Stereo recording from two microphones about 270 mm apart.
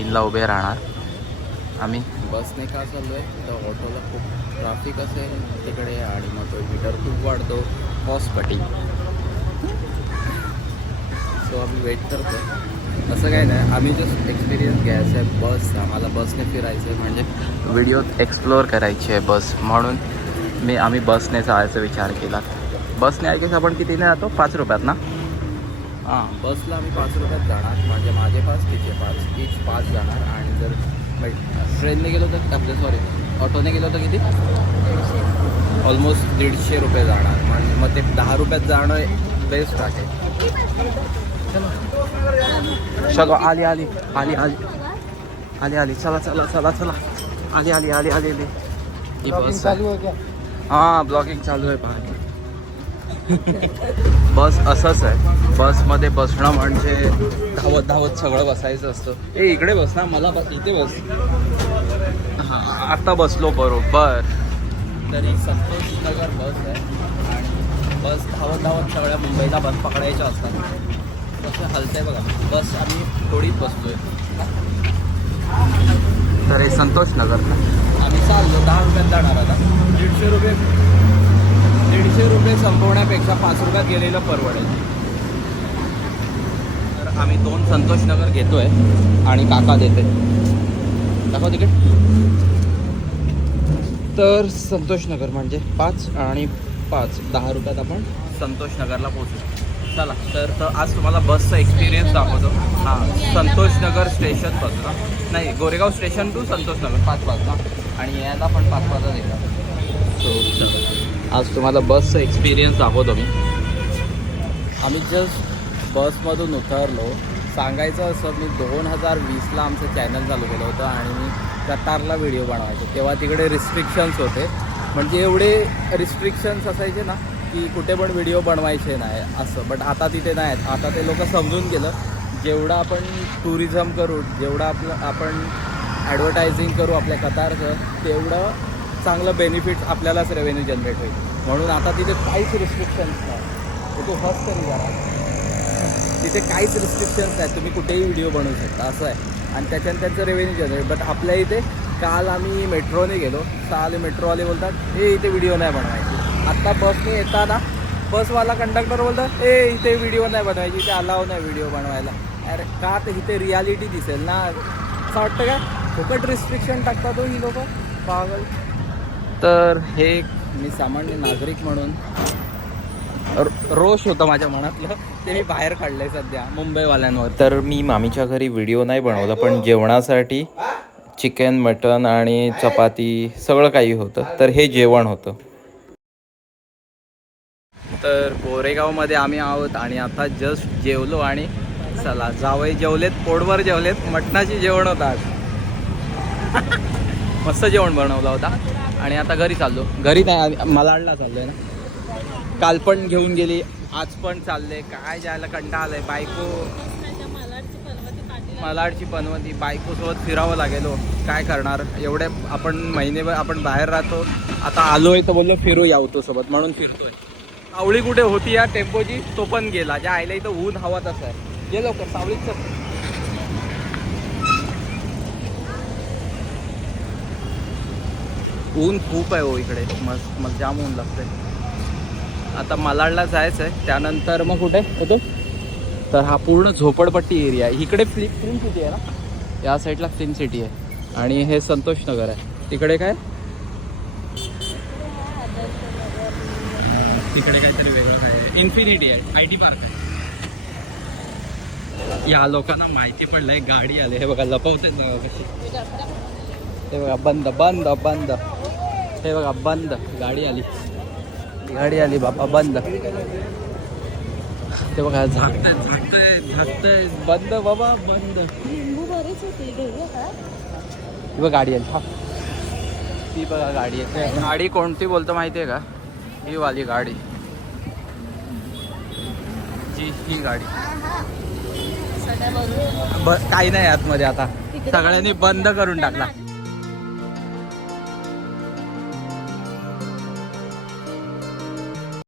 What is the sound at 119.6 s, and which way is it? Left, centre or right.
Speech, centre.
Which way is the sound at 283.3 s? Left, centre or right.
Centre.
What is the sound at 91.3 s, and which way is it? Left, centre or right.
Vehicle, centre.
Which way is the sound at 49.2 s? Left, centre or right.
Centre.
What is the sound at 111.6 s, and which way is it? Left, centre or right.
Speech, centre.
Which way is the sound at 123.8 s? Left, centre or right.
Centre.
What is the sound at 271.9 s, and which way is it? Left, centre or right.
A man's voice, centre.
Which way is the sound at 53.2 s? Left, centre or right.
Right.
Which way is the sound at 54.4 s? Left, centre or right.
Centre.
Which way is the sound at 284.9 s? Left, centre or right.
Centre.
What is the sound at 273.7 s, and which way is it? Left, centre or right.
Speech, centre.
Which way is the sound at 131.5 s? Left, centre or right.
Centre.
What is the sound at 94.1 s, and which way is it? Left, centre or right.
Speech, centre.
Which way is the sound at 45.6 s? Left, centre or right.
Centre.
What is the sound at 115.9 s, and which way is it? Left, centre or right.
Speech, centre.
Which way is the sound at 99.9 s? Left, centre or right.
Centre.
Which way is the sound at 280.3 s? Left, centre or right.
Centre.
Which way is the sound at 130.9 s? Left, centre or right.
Left.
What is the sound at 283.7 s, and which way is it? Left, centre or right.
Speech, centre.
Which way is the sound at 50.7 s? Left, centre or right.
Centre.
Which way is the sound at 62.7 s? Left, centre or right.
Centre.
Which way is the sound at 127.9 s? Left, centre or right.
Centre.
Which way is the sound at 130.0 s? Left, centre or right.
Centre.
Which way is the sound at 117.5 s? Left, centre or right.
Centre.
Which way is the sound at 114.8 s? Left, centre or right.
Right.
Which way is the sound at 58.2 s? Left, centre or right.
Centre.